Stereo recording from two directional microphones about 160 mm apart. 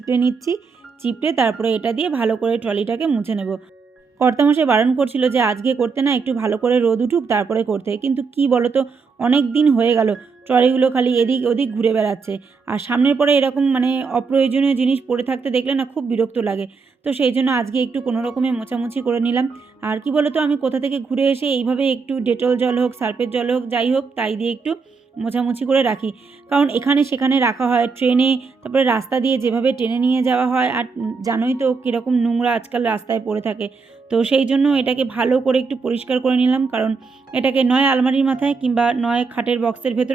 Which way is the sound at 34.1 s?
5° right (ahead or behind).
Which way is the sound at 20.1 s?
15° right (ahead or behind).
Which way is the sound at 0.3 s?
20° right (ahead or behind).